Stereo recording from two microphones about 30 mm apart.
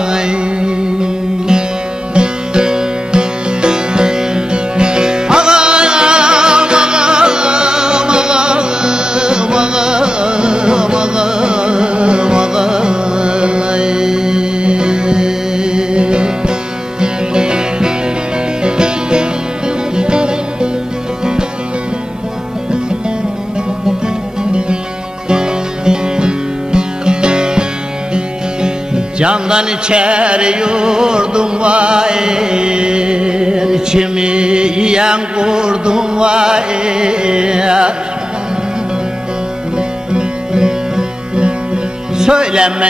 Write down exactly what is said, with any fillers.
Candan içer yurdum vay, içimi yiyen kurdum vay. Söylenme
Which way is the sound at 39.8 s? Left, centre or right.
Right.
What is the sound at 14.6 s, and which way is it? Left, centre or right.
Music, right.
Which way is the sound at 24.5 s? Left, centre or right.
Right.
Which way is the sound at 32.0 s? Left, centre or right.
Right.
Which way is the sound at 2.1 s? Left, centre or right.
Right.